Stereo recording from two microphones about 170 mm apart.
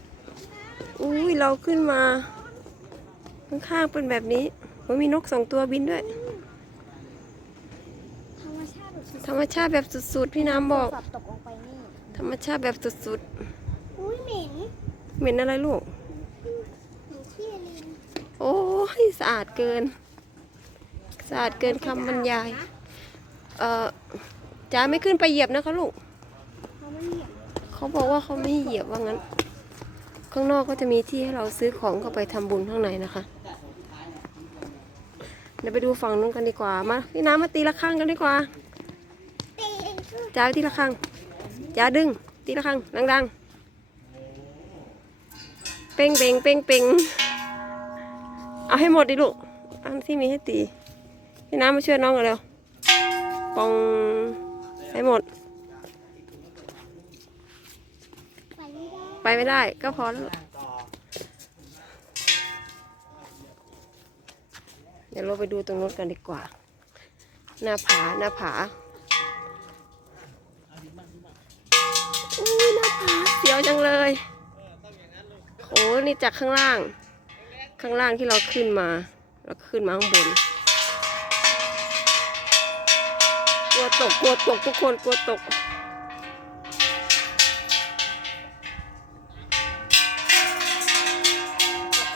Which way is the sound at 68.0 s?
15° right (ahead or behind).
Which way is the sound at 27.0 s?
35° left (ahead or behind).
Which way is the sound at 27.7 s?
Centre (ahead or behind).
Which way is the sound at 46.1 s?
5° right (ahead or behind).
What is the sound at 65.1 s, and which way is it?
Speech, 15° right (ahead or behind).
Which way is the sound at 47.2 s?
25° right (ahead or behind).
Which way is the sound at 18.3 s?
Centre (ahead or behind).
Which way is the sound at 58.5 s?
35° right (ahead or behind).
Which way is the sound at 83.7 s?
10° left (ahead or behind).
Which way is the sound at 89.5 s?
45° left (ahead or behind).